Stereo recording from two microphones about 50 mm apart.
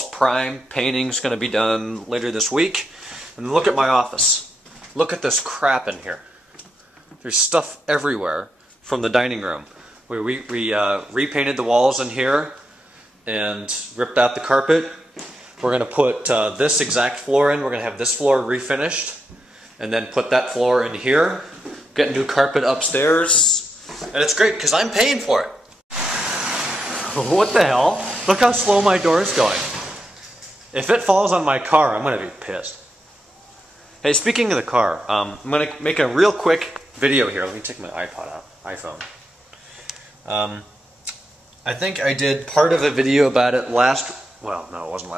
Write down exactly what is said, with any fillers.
prime painting is going to be done later this week. And look at my office. Look at this crap in here. There's stuff everywhere from the dining room. We, we, we uh, repainted the walls in here and ripped out the carpet. We're going to put uh, this exact floor in. We're going to have this floor refinished and then put that floor in here. Get new carpet upstairs. And it's great because I'm paying for it. What the hell? Look how slow my door is going. If it falls on my car, I'm going to be pissed. Hey, speaking of the car, um, I'm going to make a real quick video here. Let me take my iPod out. iPhone. Um, I think I did part of a video about it last... Well, no, it wasn't last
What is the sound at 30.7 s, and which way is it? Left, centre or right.
Speech, centre.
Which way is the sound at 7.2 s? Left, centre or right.
Right.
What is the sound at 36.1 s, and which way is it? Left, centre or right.
A man's voice, centre.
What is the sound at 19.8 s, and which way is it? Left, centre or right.
Speech, centre.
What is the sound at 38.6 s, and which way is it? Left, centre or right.
Speech, right.